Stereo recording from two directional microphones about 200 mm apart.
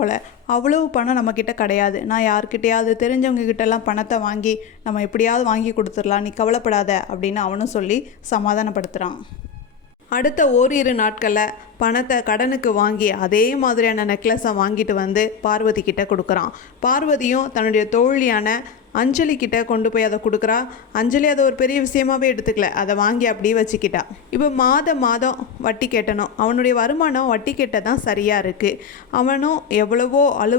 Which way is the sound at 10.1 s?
40° left (ahead or behind).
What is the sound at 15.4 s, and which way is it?
A woman's voice, 40° left (ahead or behind).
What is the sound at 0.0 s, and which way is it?
Speech, 40° left (ahead or behind).